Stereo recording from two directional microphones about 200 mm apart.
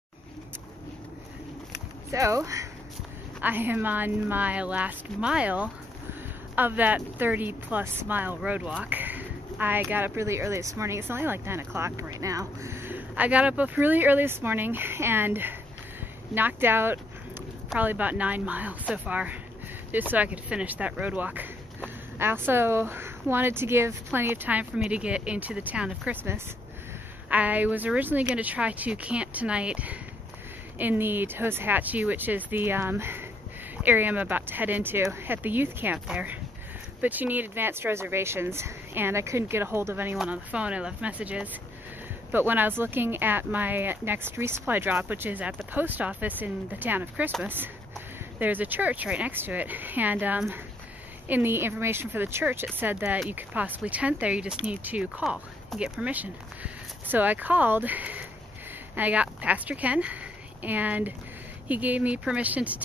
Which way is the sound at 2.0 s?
15° right (ahead or behind).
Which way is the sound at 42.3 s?
10° right (ahead or behind).